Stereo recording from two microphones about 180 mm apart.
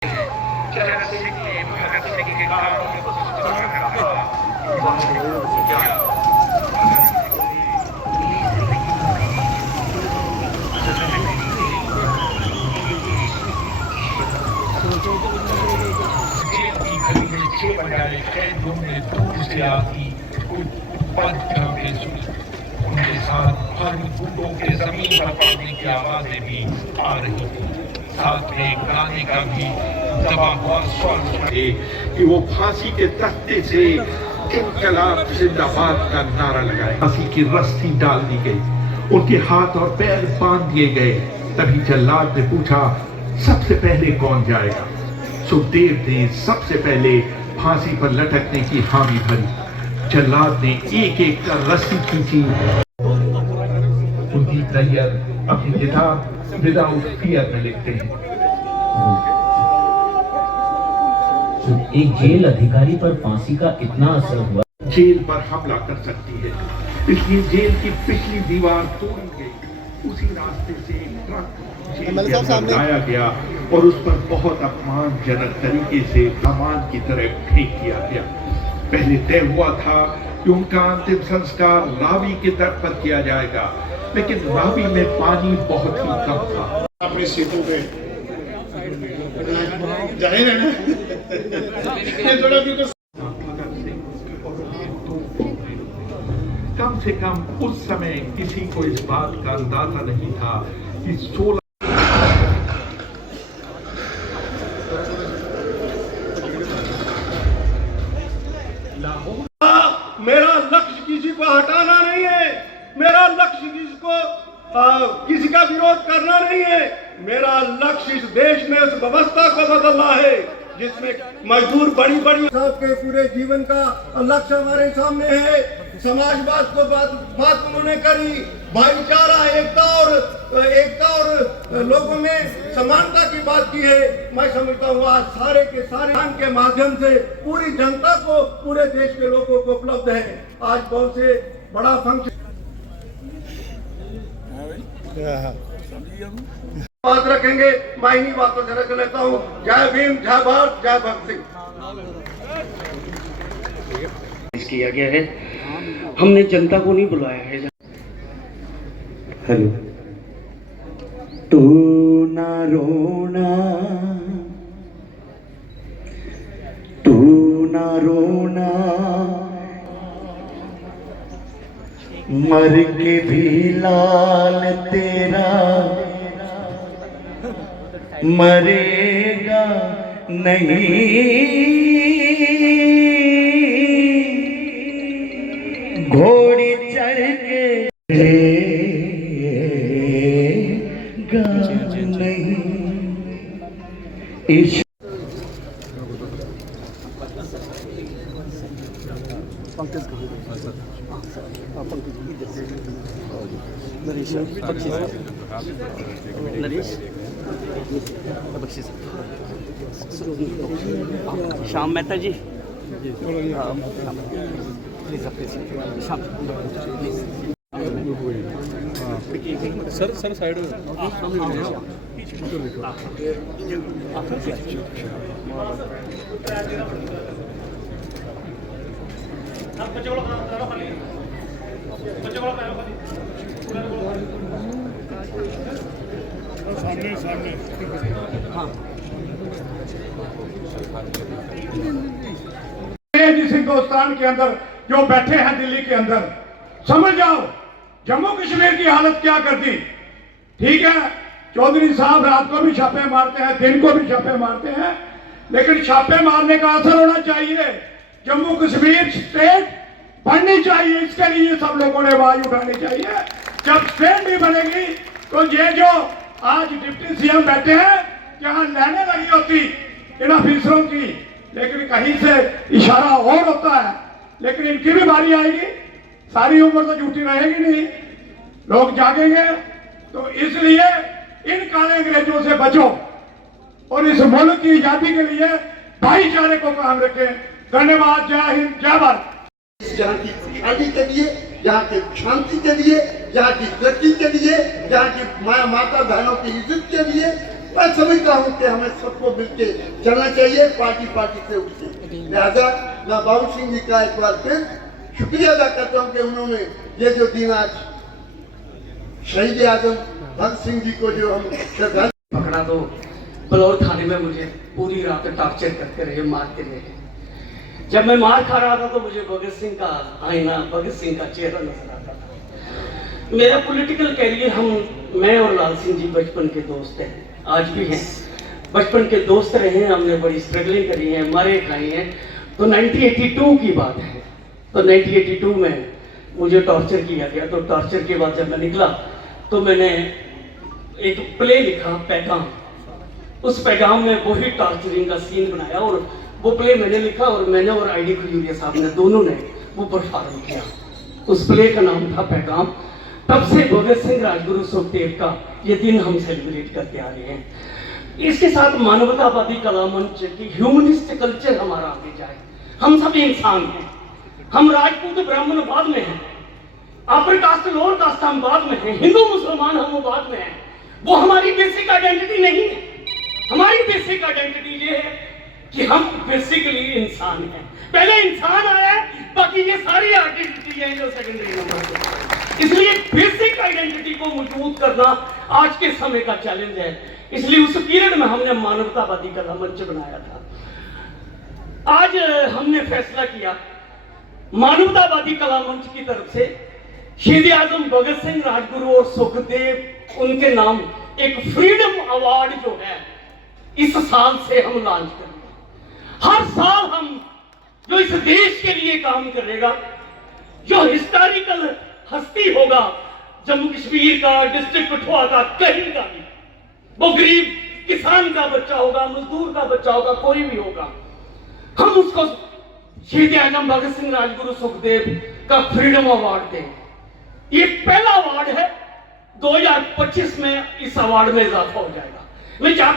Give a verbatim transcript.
से आपकी कुछ पद पे सुनी, उनके साथ फल फूलों के जमीन पर पड़ने की आवाजें भी आ रही थी। साथ में गाने का भी दबा हुआ स्वर सुने कि वो फांसी के तख्ते से इनकलाब जिंदाबाद का नारा लगाए। फांसी की रस्सी डाल दी गई, उनके हाथ और पैर बांध दिए गए। तभी जल्लाद ने पूछा, सबसे पहले कौन जाएगा? सुखदेव ने सबसे पहले फांसी पर लटकने की हामी भरी। जल्लाद ने एक एक कर रस्सी खींची। कुलदीप नैयर अपनी किताब विदाउट फियर में लिखते हैं, एक जेल अधिकारी पर फांसी का इतना असर हुआ, जेल पर हमला कर सकती है, इसलिए जेल की पिछली दीवार तोड़ी गई। उसी रास्ते से ट्रक लाया गया और उस पर बहुत अपमानजनक तरीके से सामान की तरह फेंक दिया गया। पहले तय हुआ था कि उनका अंतिम संस्कार रावी के तट पर किया जाएगा, लेकिन रावी में पानी बहुत ही कम था। अपनी सीटों पे जाहिर है ना, कम से कम उस समय किसी को इस बात का अंदाजा नहीं था कि सोलह मेरा लक्ष्य किसी को हटाना नहीं है, मेरा लक्ष्य किसी को आ, किसी का विरोध करना नहीं है। मेरा लक्ष्य इस देश में उस व्यवस्था को बदलना है जिसमें मजदूर बड़ी बड़ी साहब के पूरे जीवन का लक्ष्य हमारे सामने है। समाजवाद को बात बात उन्होंने करी, भाईचारा, एकता और एकता और लोगों में समानता की बात की है। मैं समझता हूँ आज सारे के सारे के माध्यम से पूरी जनता को, पूरे देश के लोगों को उपलब्ध है। आज बहुत से बड़ा फंक्शन बात रखेंगे। मैं इन्हीं बातों से रख लेता हूँ। जय भीम, जय भारत, जय भगत सिंह। किया गया है, हमने जनता को नहीं बुलाया है। हेलो, तू ना रोना, तू ना रोना, मर के भी लाल तेरा मरेगा नहीं। घोड़ी चढ़ के नहीं इस नरेश बख्शी श्याम मेहता जी, please Shyam sir sir side ਬੱਚੇ ਕੋਲ ਖਾਣਾ ਖਾਲੀ ਬੱਚੇ ਕੋਲ ਖਾਣਾ ਖਾਲੀ ਸਾਹਮਣੇ ਸਾਹਮਣੇ ਹਾਂ जिस हिंदुस्तान के अंदर जो बैठे हैं दिल्ली के अंदर, समझ जाओ जम्मू कश्मीर की हालत क्या करती। ठीक है, चौधरी साहब रात को भी छापे मारते हैं, दिन को भी छापे मारते हैं, लेकिन छापे मारने का असर होना चाहिए। जम्मू कश्मीर स्टेट बननी चाहिए, इसके लिए सब लोगों ने आवाज उठानी चाहिए। जब स्टेट नहीं बनेगी तो ये जो आज डिप्टी सीएम बैठे हैं, जहां लाइनें लगी होती इन ऑफिसरों की, लेकिन कहीं से इशारा और होता है, लेकिन इनकी भी बारी आएगी। सारी उम्र तो झूठी रहेगी नहीं, लोग जागेंगे। तो इसलिए इन काले अंग्रेजों से बचो और इस मुल्क की आजादी के लिए भाईचारे को कायम रखें। धन्यवाद। जय हिंद, जय भारत। यहाँ की खुशहाली के लिए, यहाँ की शांति के लिए, यहाँ की तरक्की के लिए, यहाँ की माँ माता बहनों की इज्जत के लिए मैं समझता हूँ कि हमें सबको मिलकर चलना चाहिए, पार्टी पार्टी से उठके। लिहाजा मैं बाबू सिंह जी का एक बार फिर शुक्रिया अदा करता हूँ कि उन्होंने ये जो दिन आज शहीद आजम भगत सिंह जी को जो हम श्रद्धांजलि पकड़ा, तो बलौर थाने में मुझे पूरी रात टॉर्चर करते रहे, मारते रहे। जब मैं मार खा रहा था तो मुझे भगत सिंह का आईना, भगत सिंह का चेहरा नजर आता था। मेरा पॉलिटिकल कैरियर, हम मैं और लाल सिंह जी बचपन के दोस्त हैं, आज भी हैं, बचपन के दोस्त रहे हैं। हमने बड़ी स्ट्रगलिंग करी है, मरे खाए हैं। तो नाइनटीन एटी टू की बात है, तो नाइनटीन एटी टू में मुझे टॉर्चर किया गया। तो टॉर्चर के बाद जब मैं निकला तो मैंने एक प्ले लिखा, पैगाम। उस पैगाम में वही टॉर्चरिंग का सीन बनाया और वो प्ले मैंने लिखा, और मैंने और आई डी खजूरिया साहब ने दोनों ने वो परफॉर्म किया। उस प्ले का नाम था पैगाम। तब से भगत सिंह राजगुरु सुखदेव का ये दिन हम सेलिब्रेट करते आ रहे हैं। इसके साथ मानवतावादी कला मंच की ह्यूमनिस्ट कल्चर हमारा आगे जाए। हम सब इंसान हैं, हम राजपूत ब्राह्मण बाद में हैं, अपर कास्ट लोअर कास्ट हम बाद में हैं, हिंदू मुसलमान हम बाद में हैं। वो हमारी बेसिक आइडेंटिटी नहीं है। हमारी बेसिक आइडेंटिटी ये है कि हम बेसिकली इंसान हैं। पहले इंसान आया, बाकी ये सारी आइडेंटिटी है जो सेकेंडरी नंबर पे। इसलिए बेसिक आइडेंटिटी को मजबूत करना आज के समय का चैलेंज है। इसलिए उस पीरियड में हमने मानवतावादी कला मंच बनाया था। आज हमने फैसला किया मानवतावादी कला मंच की तरफ से शहीद आजम भगत सिंह राजगुरु और सुखदेव उनके नाम एक फ्रीडम अवार्ड जो है इस साल से हम लॉन्च करेंगे। हर साल हम जो इस देश के लिए काम करेगा, जो हिस्टोरिकल हस्ती होगा जम्मू कश्मीर का, डिस्ट्रिक्ट कठुआ का, कहीं का भी, वो गरीब किसान का बच्चा होगा, मजदूर का बच्चा होगा, कोई भी होगा, हम उसको शहीद आजम भगत सिंह राजगुरु सुखदेव का फ्रीडम अवार्ड देंगे। ये पहला अवार्ड है। दो हजार पच्चीस में इस अवार्ड में इजाफा हो जाएगा। मैं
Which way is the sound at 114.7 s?
40° left (ahead or behind).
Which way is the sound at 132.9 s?
50° left (ahead or behind).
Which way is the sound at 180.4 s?
35° left (ahead or behind).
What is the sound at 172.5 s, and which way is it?
Mantra, 15° left (ahead or behind).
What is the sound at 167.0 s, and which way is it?
Mantra, 10° right (ahead or behind).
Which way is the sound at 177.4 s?
15° right (ahead or behind).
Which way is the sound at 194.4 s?
40° left (ahead or behind).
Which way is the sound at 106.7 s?
25° right (ahead or behind).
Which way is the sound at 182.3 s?
40° left (ahead or behind).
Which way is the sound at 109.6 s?
35° left (ahead or behind).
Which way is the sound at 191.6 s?
5° left (ahead or behind).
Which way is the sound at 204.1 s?
20° right (ahead or behind).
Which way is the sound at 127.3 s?
55° left (ahead or behind).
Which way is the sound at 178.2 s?
25° left (ahead or behind).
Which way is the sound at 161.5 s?
15° right (ahead or behind).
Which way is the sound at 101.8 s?
15° right (ahead or behind).